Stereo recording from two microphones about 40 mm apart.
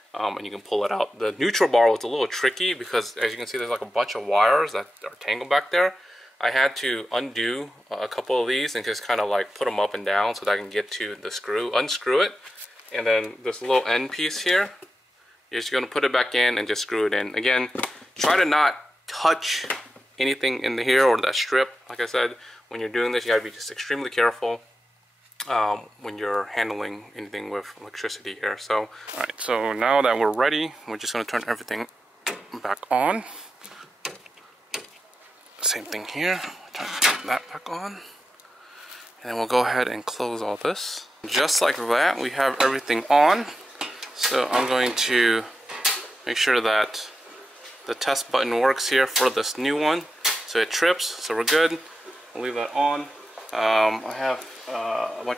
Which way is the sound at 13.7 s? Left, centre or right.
Centre.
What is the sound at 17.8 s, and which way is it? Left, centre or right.
Chop, centre.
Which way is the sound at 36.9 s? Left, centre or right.
Centre.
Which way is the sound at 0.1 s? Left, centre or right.
Centre.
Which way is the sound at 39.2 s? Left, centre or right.
Centre.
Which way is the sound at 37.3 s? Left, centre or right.
Centre.